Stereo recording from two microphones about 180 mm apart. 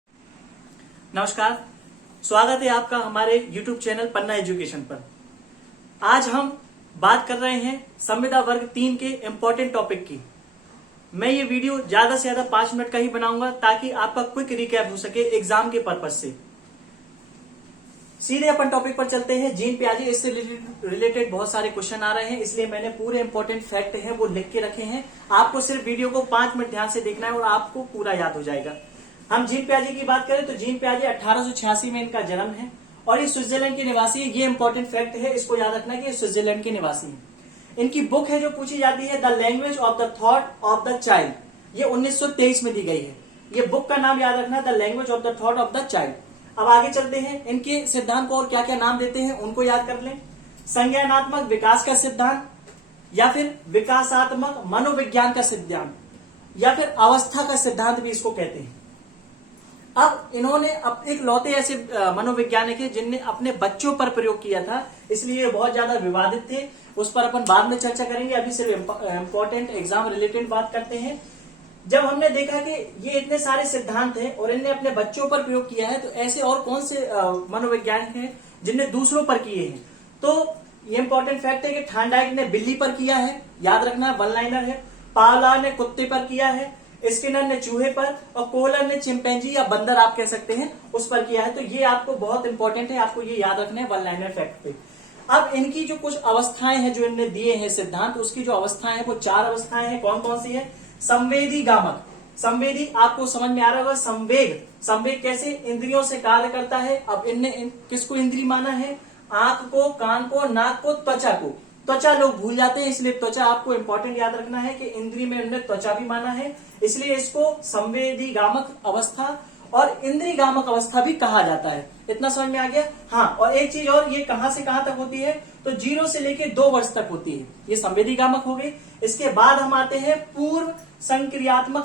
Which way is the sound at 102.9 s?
30° left (ahead or behind).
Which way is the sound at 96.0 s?
30° left (ahead or behind).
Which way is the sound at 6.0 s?
Centre (ahead or behind).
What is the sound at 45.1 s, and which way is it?
A woman's voice, 25° left (ahead or behind).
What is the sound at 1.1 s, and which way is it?
A man's voice, centre (ahead or behind).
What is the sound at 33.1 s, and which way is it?
A woman's voice, 30° left (ahead or behind).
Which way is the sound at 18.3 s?
15° left (ahead or behind).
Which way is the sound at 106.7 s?
25° left (ahead or behind).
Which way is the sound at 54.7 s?
25° left (ahead or behind).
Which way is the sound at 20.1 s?
25° left (ahead or behind).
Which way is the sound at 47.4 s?
35° left (ahead or behind).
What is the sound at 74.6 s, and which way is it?
A woman's voice, 25° left (ahead or behind).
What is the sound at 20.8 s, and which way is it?
A woman's voice, 10° left (ahead or behind).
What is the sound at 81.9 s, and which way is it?
Speech, 20° left (ahead or behind).